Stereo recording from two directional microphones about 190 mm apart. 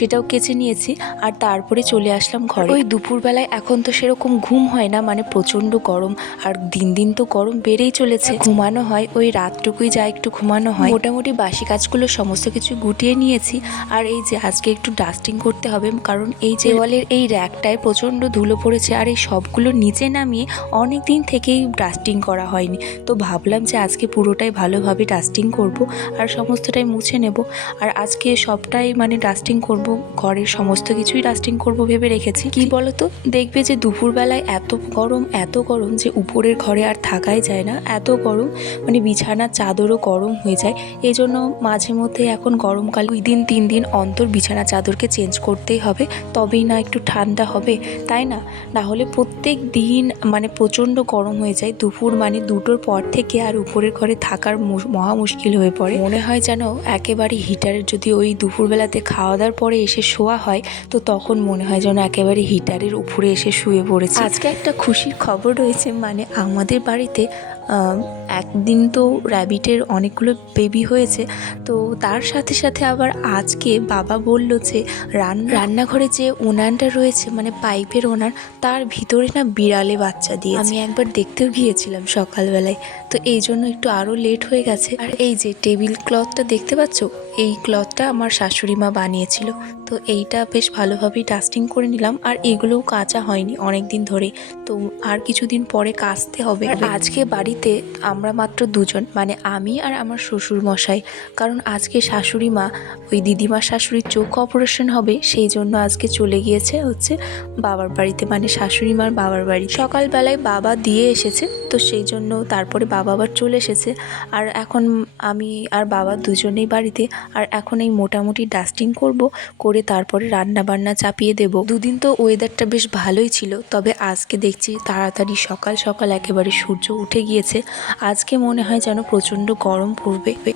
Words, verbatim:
সেটাও কেচে নিয়েছি আর তারপরে চলে আসলাম ঘরে। ওই দুপুরবেলায় এখন তো সেরকম ঘুম হয় না, মানে প্রচণ্ড গরম, আর দিন দিন তো গরম বেড়েই চলেছে। ঘুমানো হয় ওই রাতটুকুই যা একটু ঘুমানো হয়। মোটামুটি বাসি কাজগুলো সমস্ত কিছু গুটিয়ে নিয়েছি। আর এই যে আজকে একটু ডাস্টিং করতে হবে, কারণ এই যে দেওয়ালের এই র্যাকটায় প্রচণ্ড ধুলো পড়েছে আর এই সবগুলো নিচে নামিয়ে অনেক দিন থেকেই ডাস্টিং করা হয়নি। তো ভাবলাম যে আজকে পুরোটাই ভালোভাবে ডাস্টিং করব আর সমস্তটাই মুছে নেব। আর আজকে সবটাই মানে ডাস্টিং করব, ঘরের সমস্ত কিছুই ডাস্টিং করব ভেবে রেখেছি। কি বলো তো, দেখবে যে দুপুরবেলায় এত গরম এত গরম যে উপরের ঘরে আর থাকাই যায় না, এত গরম, মানে বিছানার চাদরও গরম হয়ে যায়। এই জন্য মাঝে মধ্যে এখন গরমকাল দুই দিন তিন দিন অন্তর বিছানা চাদরকে চেঞ্জ করতেই হবে, তবেই না একটু ঠান্ডা হবে, তাই না? না হলে প্রত্যেক দিন মানে প্রচণ্ড গরম হয়ে যায়। দুপুর মানে দুটোর পর থেকে আর উপরের ঘরে থাকার মহা মুশকিল হয়ে পড়ে। মনে হয় যেন একেবারে হিটারের, যদি ওই দুপুরবেলাতে খাওয়া দাওয়ার পরে এসে শোয়া হয় তো তখন মনে হয় যেন একেবারে হিটারের উপরে এসে শুয়ে পড়েছে। আজকে একটা খুশির খবর রয়েছে, মানে আমাদের বাড়িতে একদিন তো র্যাবিটের অনেকগুলো বেবি হয়েছে, তো তার সাথে সাথে আবার আজকে বাবা বলল যে রান রান্নাঘরে যে উনানটা রয়েছে মানে পাইপের উনান, তার ভিতরে না বিড়ালে বাচ্চা দিয়ে। আমি একবার দেখতেও গিয়েছিলাম সকালবেলায়, তো এই জন্য একটু আরও লেট হয়ে গেছে। আর এই যে টেবিল ক্লথটা দেখতে পাচ্ছ, এই ক্লথটা আমার শাশুড়ি মা বানিয়েছিল, তো এইটা বেশ ভালোভাবেই ডাস্টিং করে নিলাম। আর এগুলোও কাচা হয়নি অনেক দিন ধরে, তো আর কিছুদিন পরে কাচতে হবে। আজকে বাড়িতে আমরা মাত্র দুজন, মানে আমি আর আমার শ্বশুর মশাই, কারণ আজকে শাশুড়ি মা ওই দিদিমার শাশুড়ির চোখ অপারেশন হবে, সেই জন্য আজকে চলে গিয়েছে হচ্ছে বাবার বাড়িতে, মানে শাশুড়ি মার বাবার বাড়ি। সকালবেলায় বাবা দিয়ে এসেছে, তো সেই জন্য তারপরে বাবা আবার চলে এসেছে। আর এখন আমি আর বাবা দুজনেই বাড়িতে, আর এখন এই মোটামুটি ডাস্টিং করব, করে তারপরে রান্না বান্না চাপিয়ে দেব। দুদিন তো ওয়েদারটা বেশ ভালোই ছিল, তবে আজকে দেখছি তাড়াতাড়ি সকাল সকাল একেবারে সূর্য উঠে গিয়েছে। আজকে মনে হয় যেন প্রচণ্ড গরম পড়বে।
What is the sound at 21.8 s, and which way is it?
A woman's voice, 40° left (ahead or behind).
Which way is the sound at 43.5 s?
45° left (ahead or behind).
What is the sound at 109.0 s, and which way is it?
A woman's voice, 40° left (ahead or behind).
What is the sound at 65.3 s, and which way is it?
A woman's voice, 40° left (ahead or behind).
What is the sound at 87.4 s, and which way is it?
Speech, 45° left (ahead or behind).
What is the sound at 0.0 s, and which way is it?
A woman's voice, 45° left (ahead or behind).